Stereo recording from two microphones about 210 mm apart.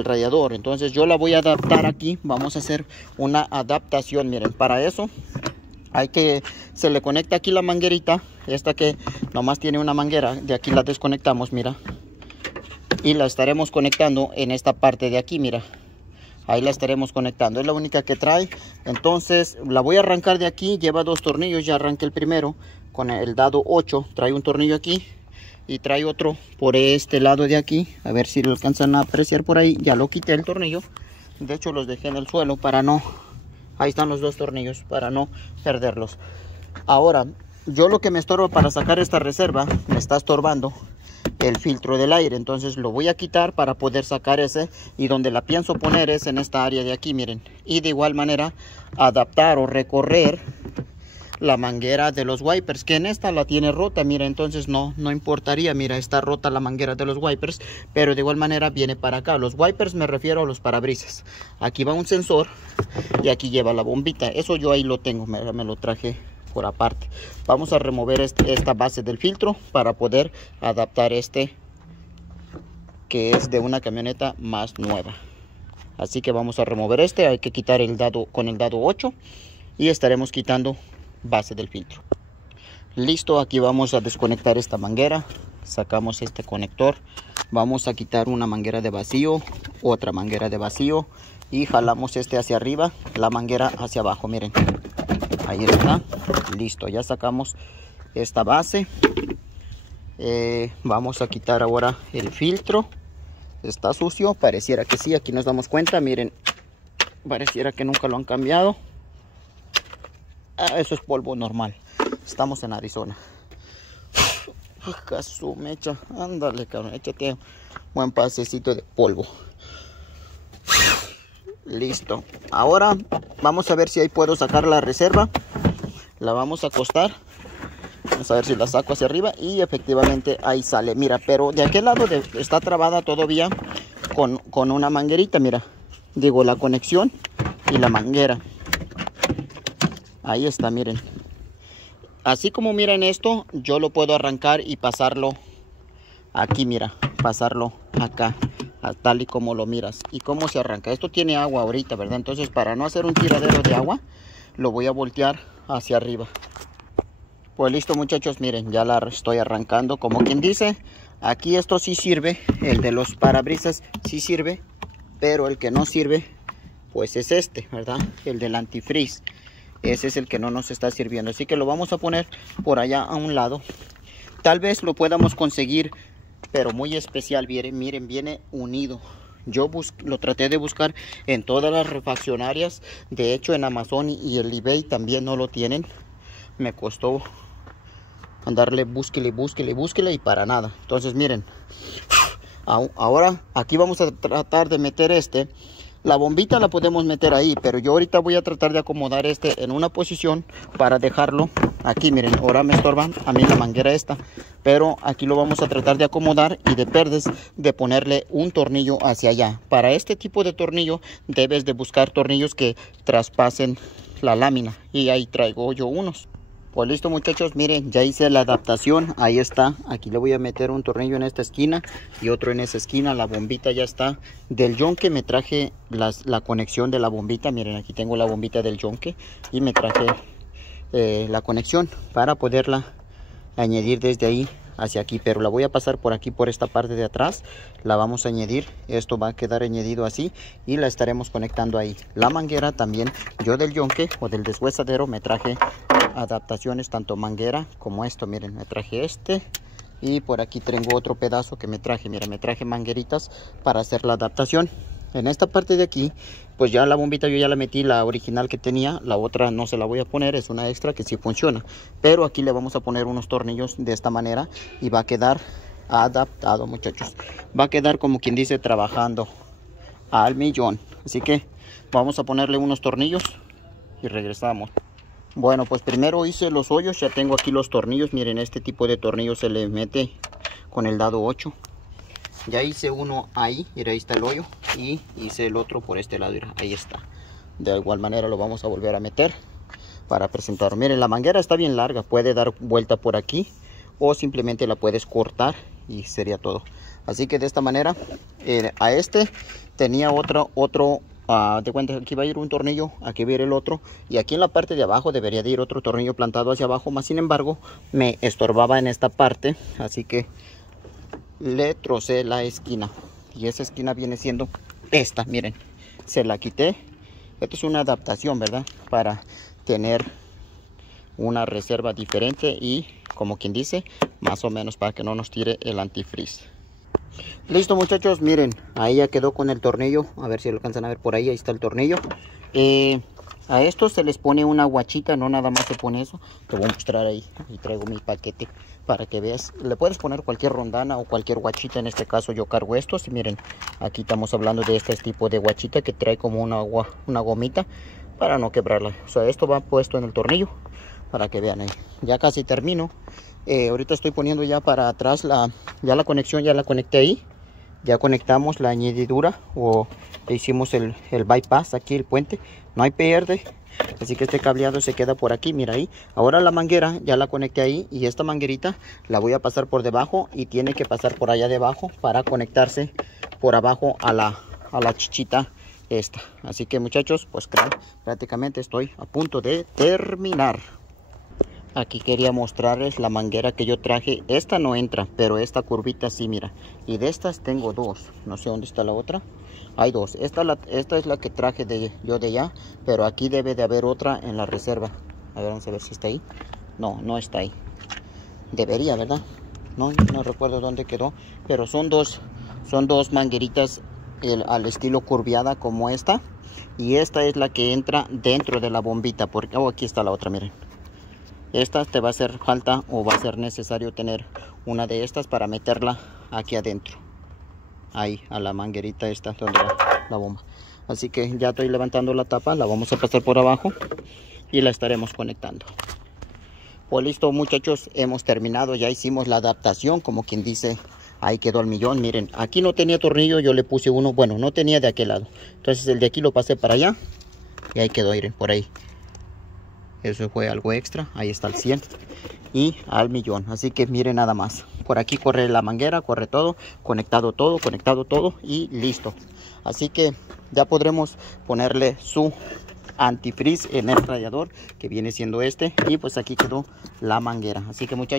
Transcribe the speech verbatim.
radiador. Entonces yo la voy a adaptar aquí. Vamos a hacer una adaptación. Miren, para eso hay que, se le conecta aquí la manguerita, esta que nomás tiene una manguera, de aquí la desconectamos, mira, y la estaremos conectando en esta parte de aquí, mira, ahí la estaremos conectando, es la única que trae. Entonces la voy a arrancar de aquí, lleva dos tornillos, ya arranqué el primero con el dado ocho, trae un tornillo aquí y trae otro por este lado de aquí, a ver si lo alcanzan a apreciar por ahí. Ya lo quité el tornillo, de hecho los dejé en el suelo para no, ahí están los dos tornillos para no perderlos. Ahora yo lo que me estorba para sacar esta reserva, me está estorbando el filtro del aire, entonces lo voy a quitar para poder sacar ese, y donde la pienso poner es en esta área de aquí, miren, y de igual manera adaptar o recorrer la manguera de los wipers, que en esta la tiene rota, mira, entonces no, no importaría, mira, está rota la manguera de los wipers, pero de igual manera viene para acá. Los wipers me refiero a los parabrisas, aquí va un sensor y aquí lleva la bombita, eso yo ahí lo tengo, me, me lo traje por aparte. Vamos a remover este, esta base del filtro para poder adaptar este que es de una camioneta más nueva. Así que vamos a remover este, hay que quitar el dado con el dado ocho y estaremos quitando base del filtro. Listo, aquí vamos a desconectar esta manguera, sacamos este conector, vamos a quitar una manguera de vacío, otra manguera de vacío y jalamos este hacia arriba, la manguera hacia abajo, miren, ahí está. Listo, ya sacamos esta base. Eh, vamos a quitar ahora el filtro, está sucio, pareciera que sí, aquí nos damos cuenta, miren, pareciera que nunca lo han cambiado. Ah, eso es polvo normal, estamos en Arizona. Casu, mecha, ándale cabrón, échate un buen pasecito de polvo. Listo, ahora vamos a ver si ahí puedo sacar la reserva. La vamos a acostar, vamos a ver si la saco hacia arriba y efectivamente ahí sale, mira, pero de aquel lado de, está trabada todavía con, con una manguerita, mira, digo la conexión y la manguera. Ahí está, miren. Así como miren esto, yo lo puedo arrancar y pasarlo aquí, mira, pasarlo acá, tal y como lo miras. ¿Y cómo se arranca? Esto tiene agua ahorita, ¿verdad? Entonces para no hacer un tiradero de agua, lo voy a voltear hacia arriba. Pues listo, muchachos, miren, ya la estoy arrancando. Como quien dice, aquí esto sí sirve, el de los parabrisas sí sirve, pero el que no sirve, pues es este, ¿verdad? El del antifreeze. Ese es el que no nos está sirviendo, así que lo vamos a poner por allá a un lado. Tal vez lo podamos conseguir, pero muy especial, miren, miren, viene unido. Yo lo traté de buscar en todas las refaccionarias, de hecho en Amazon y el eBay también no lo tienen. Me costó andarle búsquele, búsquele, búsquele y para nada. Entonces miren, ahora aquí vamos a tratar de meter este. La bombita la podemos meter ahí, pero yo ahorita voy a tratar de acomodar este en una posición para dejarlo aquí. Miren, ahora me estorban a mí la manguera esta, pero aquí lo vamos a tratar de acomodar y de perdes de ponerle un tornillo hacia allá. Para este tipo de tornillo debes de buscar tornillos que traspasen la lámina y ahí traigo yo unos. Pues listo, muchachos, miren, ya hice la adaptación, ahí está. Aquí le voy a meter un tornillo en esta esquina y otro en esa esquina. La bombita ya está. Del yonque me traje las, la conexión de la bombita. Miren, aquí tengo la bombita del yonque y me traje eh, la conexión para poderla añadir desde ahí hacia aquí, pero la voy a pasar por aquí, por esta parte de atrás. La vamos a añadir, esto va a quedar añadido así y la estaremos conectando ahí. La manguera también, yo del yunque o del deshuesadero me traje adaptaciones, tanto manguera como esto. Miren, me traje este y por aquí tengo otro pedazo que me traje. Miren, me traje mangueritas para hacer la adaptación. En esta parte de aquí, pues ya la bombita yo ya la metí, la original que tenía. La otra no se la voy a poner, es una extra que sí funciona. Pero aquí le vamos a poner unos tornillos de esta manera y va a quedar adaptado, muchachos. Va a quedar como quien dice trabajando al millón. Así que vamos a ponerle unos tornillos y regresamos. Bueno, pues primero hice los hoyos, ya tengo aquí los tornillos. Miren, este tipo de tornillo se le mete con el dado ocho. Ya hice uno ahí, mira, ahí está el hoyo. Y hice el otro por este lado, mira, ahí está. De igual manera lo vamos a volver a meter para presentarlo. Miren, la manguera está bien larga, puede dar vuelta por aquí o simplemente la puedes cortar y sería todo. Así que de esta manera, eh, a este tenía otro, otro uh, de cuenta, aquí va a ir un tornillo, aquí va a ir el otro. Y aquí en la parte de abajo debería de ir otro tornillo plantado hacia abajo. Más sin embargo, me estorbaba en esta parte, así que le trocé la esquina. Y esa esquina viene siendo esta, miren, se la quité. Esto es una adaptación, ¿verdad? Para tener una reserva diferente y, como quien dice, más o menos para que no nos tire el antifreeze. Listo, muchachos, miren, ahí ya quedó con el tornillo. A ver si lo alcanzan a ver por ahí, ahí está el tornillo. Eh, a estos se les pone una guachita, no nada más se pone eso. Te voy a mostrar ahí, y traigo mi paquete para que veas. Le puedes poner cualquier rondana o cualquier guachita. En este caso yo cargo estos y miren, aquí estamos hablando de este tipo de guachita que trae como una, una gomita para no quebrarla. O sea, esto va puesto en el tornillo para que vean ahí. Ya casi termino. Eh, ahorita estoy poniendo ya para atrás la, ya la conexión, ya la conecté ahí. Ya conectamos la añadidura o hicimos el, el bypass aquí, el puente. No hay pierde. Así que este cableado se queda por aquí, mira ahí. Ahora la manguera ya la conecté ahí y esta manguerita la voy a pasar por debajo y tiene que pasar por allá debajo para conectarse por abajo a la, a la chichita esta. Así que, muchachos, pues prácticamente estoy a punto de terminar. Aquí quería mostrarles la manguera que yo traje. Esta no entra, pero esta curvita sí, mira. Y de estas tengo dos. No sé dónde está la otra. Hay dos. Esta, la, esta es la que traje de, yo de allá. Pero aquí debe de haber otra en la reserva. A ver, vamos a ver si está ahí. No, no está ahí. Debería, ¿verdad? No, no recuerdo dónde quedó. Pero son dos, son dos mangueritas el, al estilo curviada como esta. Y esta es la que entra dentro de la bombita. Porque, oh, aquí está la otra, miren. Esta te va a hacer falta o va a ser necesario tener una de estas para meterla aquí adentro. Ahí, a la manguerita esta donde va la bomba. Así que ya estoy levantando la tapa, la vamos a pasar por abajo y la estaremos conectando. Pues listo, muchachos, hemos terminado. Ya hicimos la adaptación, como quien dice, ahí quedó al millón. Miren, aquí no tenía tornillo, yo le puse uno, bueno, no tenía de aquel lado. Entonces el de aquí lo pasé para allá y ahí quedó, miren, por ahí. Eso fue algo extra, ahí está el cien y al millón. Así que miren nada más. Por aquí corre la manguera, corre todo, conectado todo, conectado todo y listo. Así que ya podremos ponerle su antifreeze en el radiador que viene siendo este. Y pues aquí quedó la manguera. Así que, muchachos,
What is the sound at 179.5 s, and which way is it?
Speech, 15° left (ahead or behind).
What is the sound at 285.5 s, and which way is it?
Speech, 35° left (ahead or behind).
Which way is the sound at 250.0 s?
25° left (ahead or behind).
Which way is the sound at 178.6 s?
5° right (ahead or behind).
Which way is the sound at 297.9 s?
40° left (ahead or behind).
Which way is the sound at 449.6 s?
25° left (ahead or behind).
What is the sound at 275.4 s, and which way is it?
Speech, 15° left (ahead or behind).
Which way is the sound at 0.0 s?
Centre (ahead or behind).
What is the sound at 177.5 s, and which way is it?
Speech, 30° left (ahead or behind).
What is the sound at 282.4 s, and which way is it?
Speech, 15° left (ahead or behind).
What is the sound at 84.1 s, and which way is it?
Speech, 15° left (ahead or behind).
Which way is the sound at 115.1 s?
5° left (ahead or behind).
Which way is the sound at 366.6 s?
10° left (ahead or behind).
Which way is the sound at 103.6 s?
15° left (ahead or behind).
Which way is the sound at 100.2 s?
5° left (ahead or behind).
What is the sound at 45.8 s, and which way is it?
A man's voice, 10° left (ahead or behind).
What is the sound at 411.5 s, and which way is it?
Speech, 5° left (ahead or behind).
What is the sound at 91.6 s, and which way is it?
Speech, 5° left (ahead or behind).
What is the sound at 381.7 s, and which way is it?
Speech, 10° left (ahead or behind).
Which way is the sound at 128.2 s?
5° left (ahead or behind).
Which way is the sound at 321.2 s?
10° left (ahead or behind).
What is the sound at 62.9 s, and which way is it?
Speech, centre (ahead or behind).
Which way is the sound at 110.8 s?
10° left (ahead or behind).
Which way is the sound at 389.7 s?
20° left (ahead or behind).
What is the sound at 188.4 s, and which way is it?
Speech, 20° left (ahead or behind).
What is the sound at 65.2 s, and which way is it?
A man's voice, 10° left (ahead or behind).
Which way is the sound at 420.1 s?
20° left (ahead or behind).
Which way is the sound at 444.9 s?
Centre (ahead or behind).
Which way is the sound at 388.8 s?
40° left (ahead or behind).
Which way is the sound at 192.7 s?
20° left (ahead or behind).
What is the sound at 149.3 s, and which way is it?
Speech, 10° left (ahead or behind).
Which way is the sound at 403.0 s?
25° left (ahead or behind).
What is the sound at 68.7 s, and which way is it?
Speech, 5° left (ahead or behind).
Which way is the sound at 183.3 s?
5° left (ahead or behind).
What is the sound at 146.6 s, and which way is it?
Speech, 10° left (ahead or behind).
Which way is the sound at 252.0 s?
10° left (ahead or behind).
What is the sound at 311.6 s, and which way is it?
Speech, 5° left (ahead or behind).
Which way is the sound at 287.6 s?
25° left (ahead or behind).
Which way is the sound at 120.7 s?
55° left (ahead or behind).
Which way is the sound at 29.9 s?
20° left (ahead or behind).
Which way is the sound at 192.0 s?
35° left (ahead or behind).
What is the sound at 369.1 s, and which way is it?
Speech, 15° left (ahead or behind).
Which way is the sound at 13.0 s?
5° left (ahead or behind).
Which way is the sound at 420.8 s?
15° left (ahead or behind).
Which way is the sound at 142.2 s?
5° left (ahead or behind).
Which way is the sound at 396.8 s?
5° left (ahead or behind).